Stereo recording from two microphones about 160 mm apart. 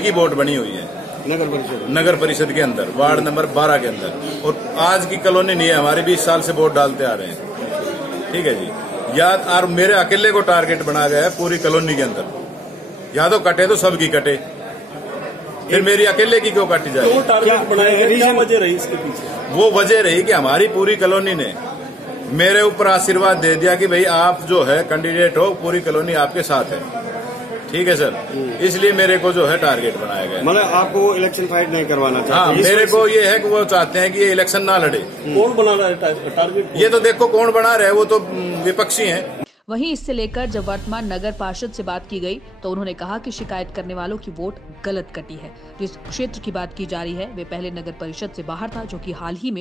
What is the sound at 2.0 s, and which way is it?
A man's voice, 5° left (ahead or behind).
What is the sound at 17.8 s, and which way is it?
A man's voice, 55° left (ahead or behind).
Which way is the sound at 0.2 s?
5° left (ahead or behind).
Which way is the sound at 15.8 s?
Centre (ahead or behind).